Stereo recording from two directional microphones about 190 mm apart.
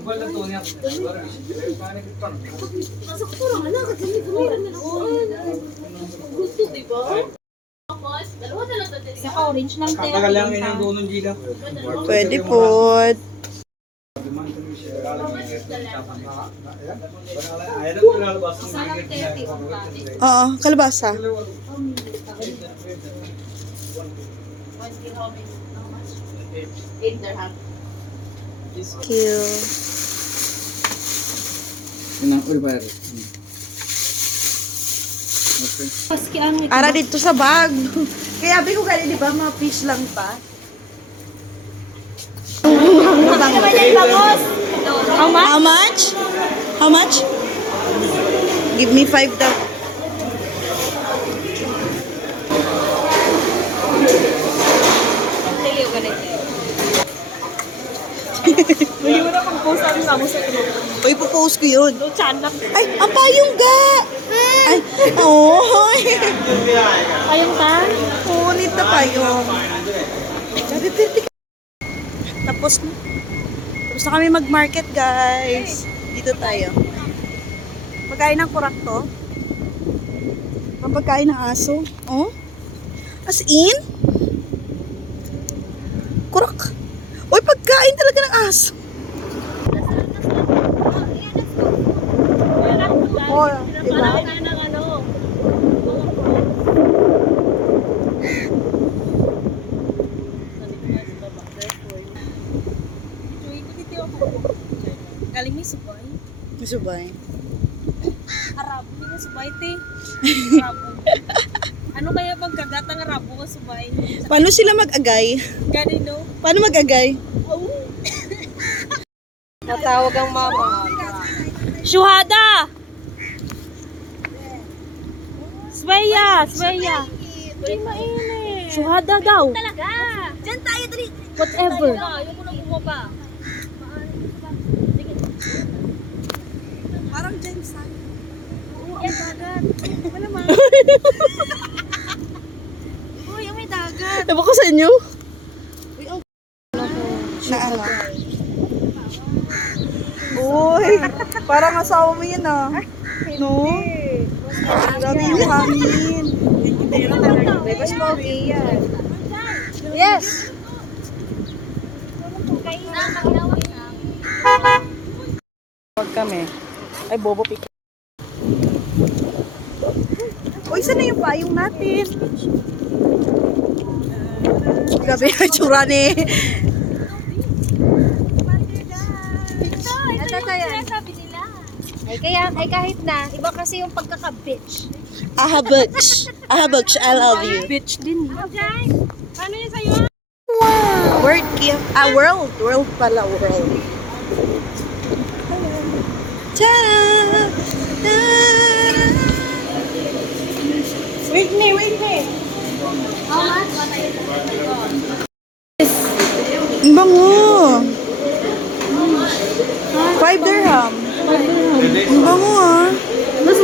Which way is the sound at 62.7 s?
15° right (ahead or behind).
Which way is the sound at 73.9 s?
5° right (ahead or behind).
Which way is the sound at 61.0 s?
25° left (ahead or behind).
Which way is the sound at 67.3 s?
20° right (ahead or behind).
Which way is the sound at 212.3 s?
15° left (ahead or behind).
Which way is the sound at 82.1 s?
5° right (ahead or behind).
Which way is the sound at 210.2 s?
10° right (ahead or behind).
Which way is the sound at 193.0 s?
25° right (ahead or behind).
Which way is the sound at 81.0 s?
20° right (ahead or behind).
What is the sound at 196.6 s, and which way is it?
Female singing, 30° right (ahead or behind).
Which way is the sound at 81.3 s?
35° right (ahead or behind).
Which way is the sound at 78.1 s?
Centre (ahead or behind).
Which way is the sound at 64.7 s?
25° right (ahead or behind).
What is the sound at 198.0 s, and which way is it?
Music, 40° right (ahead or behind).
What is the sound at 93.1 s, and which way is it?
Boat, 30° right (ahead or behind).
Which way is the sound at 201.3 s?
20° right (ahead or behind).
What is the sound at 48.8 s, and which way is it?
A woman's voice, 5° right (ahead or behind).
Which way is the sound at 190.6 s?
Centre (ahead or behind).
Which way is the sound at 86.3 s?
15° right (ahead or behind).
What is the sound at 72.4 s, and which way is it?
Speech, 5° right (ahead or behind).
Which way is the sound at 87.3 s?
15° right (ahead or behind).